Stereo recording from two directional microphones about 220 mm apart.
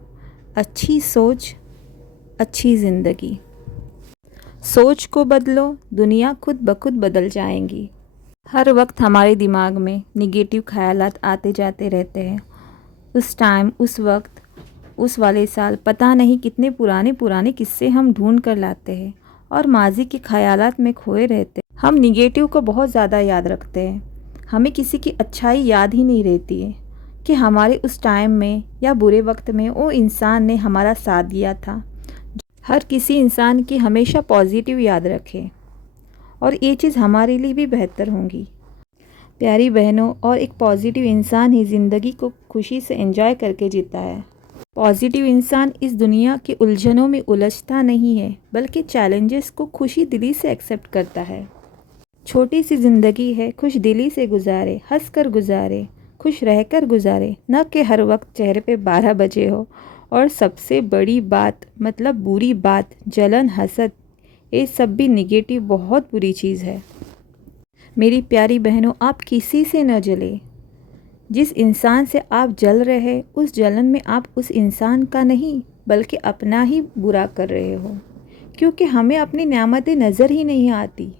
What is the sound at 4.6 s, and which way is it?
A woman's voice, 45° left (ahead or behind).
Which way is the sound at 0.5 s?
50° left (ahead or behind).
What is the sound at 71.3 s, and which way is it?
A woman's voice, 40° left (ahead or behind).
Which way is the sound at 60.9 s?
40° left (ahead or behind).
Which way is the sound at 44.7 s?
40° left (ahead or behind).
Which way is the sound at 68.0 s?
40° left (ahead or behind).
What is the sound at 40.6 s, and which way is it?
A woman's voice, 40° left (ahead or behind).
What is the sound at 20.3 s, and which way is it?
A woman's voice, 50° left (ahead or behind).